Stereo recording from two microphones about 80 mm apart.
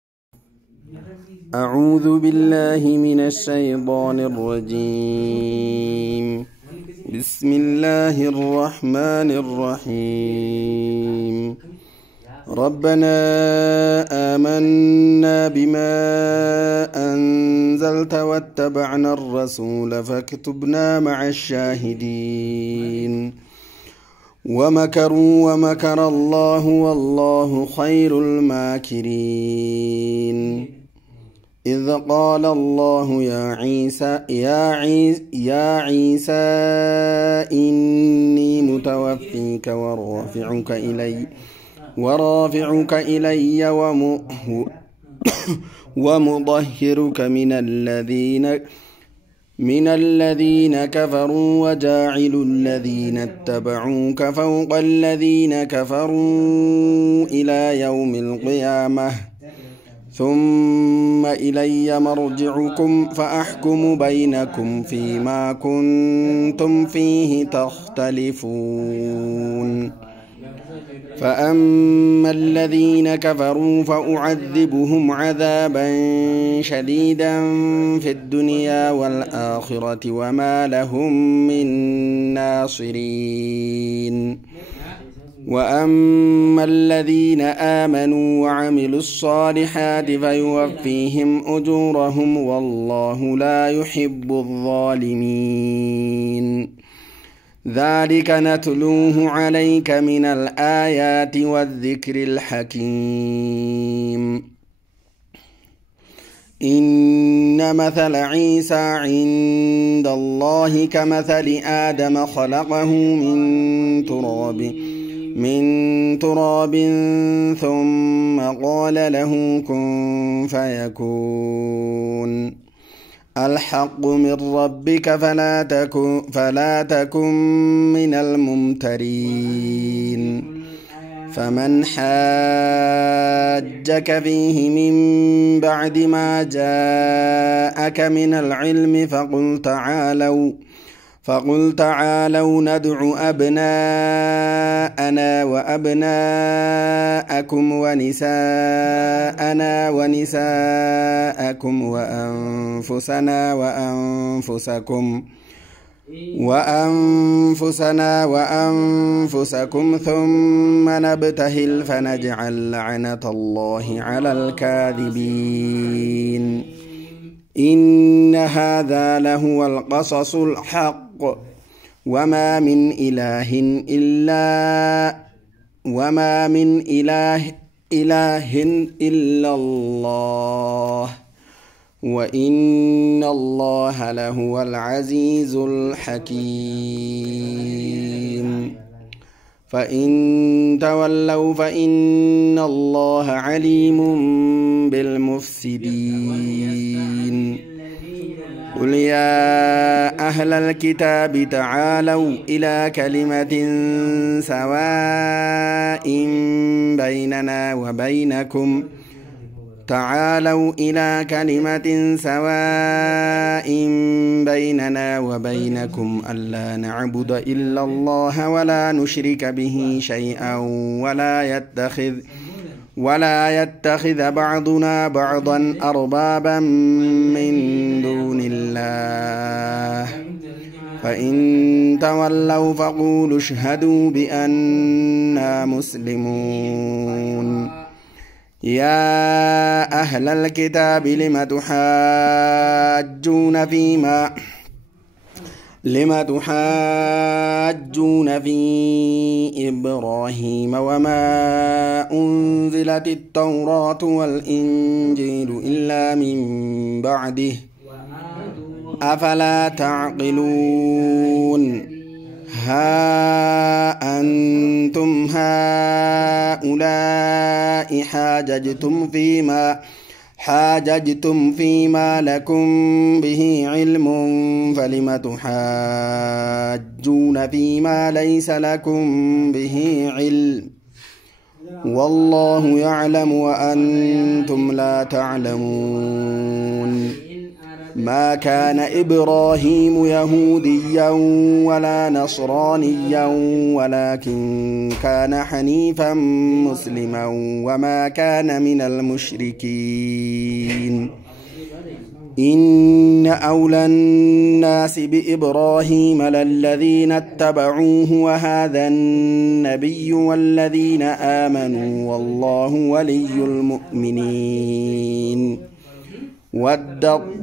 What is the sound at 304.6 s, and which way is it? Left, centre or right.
Mantra, left.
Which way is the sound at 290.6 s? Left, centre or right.
Left.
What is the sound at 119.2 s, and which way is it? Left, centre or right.
Mantra, left.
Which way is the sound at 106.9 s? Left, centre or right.
Left.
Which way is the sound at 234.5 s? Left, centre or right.
Left.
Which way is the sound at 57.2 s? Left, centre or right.
Centre.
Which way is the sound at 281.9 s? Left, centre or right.
Left.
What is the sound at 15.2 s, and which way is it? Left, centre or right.
Mantra, left.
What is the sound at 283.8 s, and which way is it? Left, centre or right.
Mantra, left.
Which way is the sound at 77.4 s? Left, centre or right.
Left.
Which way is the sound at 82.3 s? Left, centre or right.
Centre.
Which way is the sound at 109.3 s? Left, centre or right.
Left.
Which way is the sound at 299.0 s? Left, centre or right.
Left.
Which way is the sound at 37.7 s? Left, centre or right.
Left.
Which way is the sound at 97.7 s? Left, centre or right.
Left.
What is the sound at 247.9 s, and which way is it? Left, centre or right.
Speech, left.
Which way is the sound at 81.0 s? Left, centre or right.
Left.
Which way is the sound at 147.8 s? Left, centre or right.
Left.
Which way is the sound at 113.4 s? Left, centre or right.
Left.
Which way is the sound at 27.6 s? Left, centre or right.
Left.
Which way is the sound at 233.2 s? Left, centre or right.
Left.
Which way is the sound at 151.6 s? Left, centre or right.
Left.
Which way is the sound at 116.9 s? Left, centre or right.
Left.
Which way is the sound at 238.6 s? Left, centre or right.
Left.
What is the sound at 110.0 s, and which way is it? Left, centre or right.
Mantra, left.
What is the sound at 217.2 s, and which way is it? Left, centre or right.
Speech, left.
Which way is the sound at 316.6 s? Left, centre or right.
Left.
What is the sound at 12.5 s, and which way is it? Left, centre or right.
Mantra, left.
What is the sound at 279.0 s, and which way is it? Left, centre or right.
Mantra, left.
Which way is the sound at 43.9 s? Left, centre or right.
Left.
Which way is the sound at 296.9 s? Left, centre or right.
Left.